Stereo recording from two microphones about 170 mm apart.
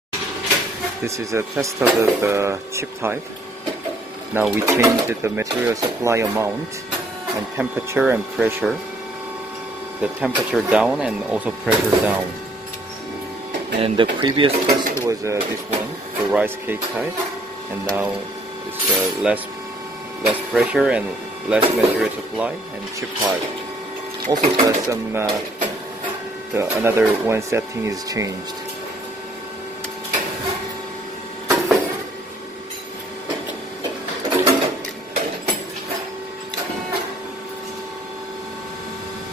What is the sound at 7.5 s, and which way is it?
Speech, 15° right (ahead or behind).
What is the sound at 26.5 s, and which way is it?
Speech, 15° right (ahead or behind).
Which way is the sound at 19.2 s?
5° right (ahead or behind).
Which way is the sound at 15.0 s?
20° right (ahead or behind).